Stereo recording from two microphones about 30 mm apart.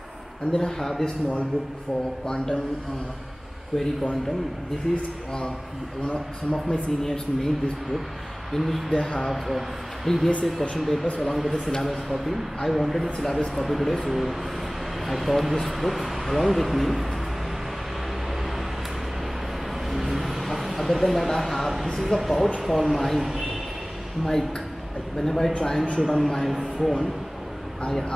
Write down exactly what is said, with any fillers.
And then I have this small book for quantum uh, query quantum. This is uh, one of some of my seniors made this book, in which they have uh, previous question papers along with the syllabus copy. I wanted the syllabus copy today, so I brought this book along with me. Mm-hmm. Other than that, I have this is a pouch for my mic. Like whenever I try and shoot on my phone, I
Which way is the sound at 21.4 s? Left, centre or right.
Centre.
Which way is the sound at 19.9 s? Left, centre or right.
Centre.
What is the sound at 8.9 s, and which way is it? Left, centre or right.
Speech, centre.